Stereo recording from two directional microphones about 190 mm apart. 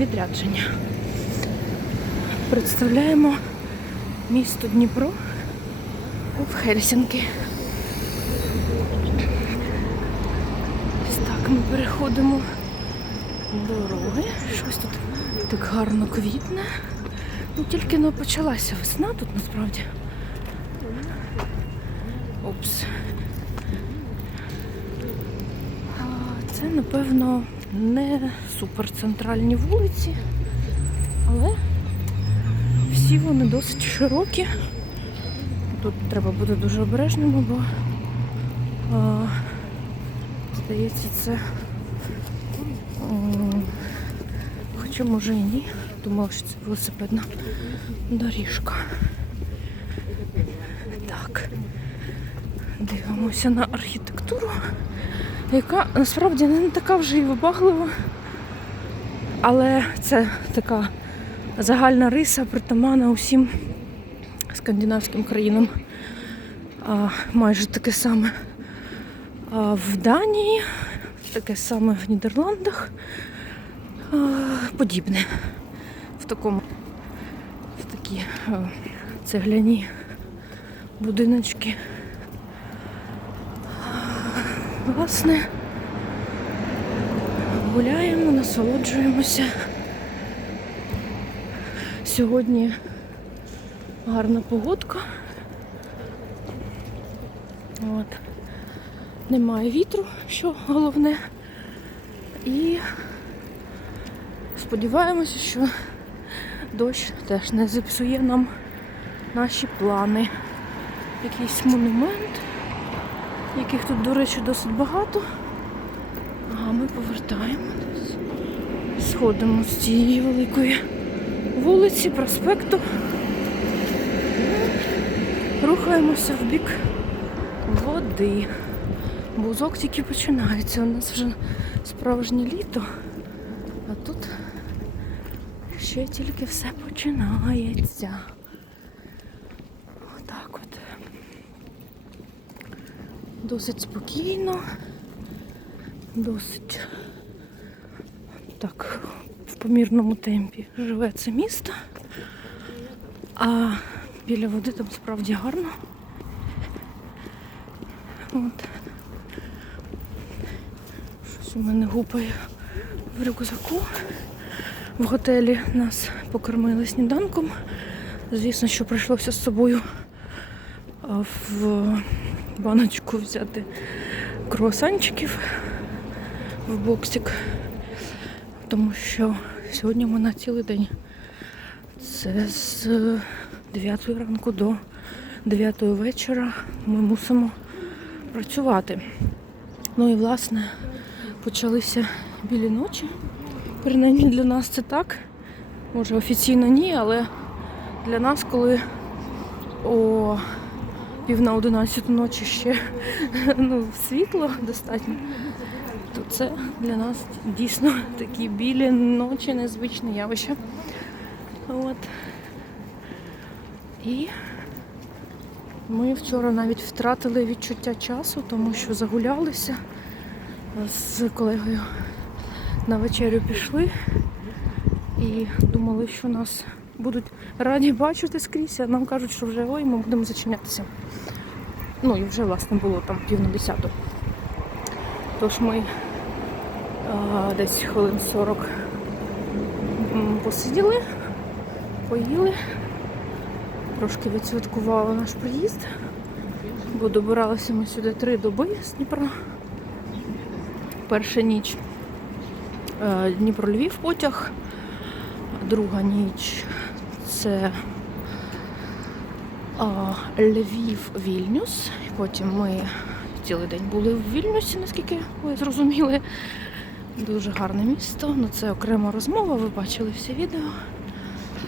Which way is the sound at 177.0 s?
Centre (ahead or behind).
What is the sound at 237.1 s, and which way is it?
Speech, 10° left (ahead or behind).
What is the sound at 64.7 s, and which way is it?
Speech, 20° left (ahead or behind).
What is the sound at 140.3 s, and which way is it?
Whispering, 10° left (ahead or behind).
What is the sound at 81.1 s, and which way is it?
Speech, 10° left (ahead or behind).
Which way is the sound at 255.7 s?
10° left (ahead or behind).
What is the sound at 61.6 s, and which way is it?
Speech, 10° left (ahead or behind).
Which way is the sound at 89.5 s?
65° left (ahead or behind).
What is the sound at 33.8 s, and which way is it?
Speech, 5° left (ahead or behind).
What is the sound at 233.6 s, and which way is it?
Speech, 25° left (ahead or behind).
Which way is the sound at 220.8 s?
10° left (ahead or behind).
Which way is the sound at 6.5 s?
20° left (ahead or behind).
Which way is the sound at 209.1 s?
20° left (ahead or behind).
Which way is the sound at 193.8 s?
40° left (ahead or behind).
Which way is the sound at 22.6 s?
5° left (ahead or behind).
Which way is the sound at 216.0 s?
25° left (ahead or behind).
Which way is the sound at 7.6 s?
55° left (ahead or behind).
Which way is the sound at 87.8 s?
5° left (ahead or behind).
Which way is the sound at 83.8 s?
15° left (ahead or behind).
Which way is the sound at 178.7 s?
5° left (ahead or behind).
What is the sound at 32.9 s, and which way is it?
Speech, 10° left (ahead or behind).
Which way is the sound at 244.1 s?
15° left (ahead or behind).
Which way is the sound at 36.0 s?
10° left (ahead or behind).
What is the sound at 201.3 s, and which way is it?
Speech, 15° left (ahead or behind).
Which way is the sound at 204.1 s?
15° left (ahead or behind).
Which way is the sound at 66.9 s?
10° left (ahead or behind).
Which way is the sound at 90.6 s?
55° left (ahead or behind).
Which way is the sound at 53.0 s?
15° left (ahead or behind).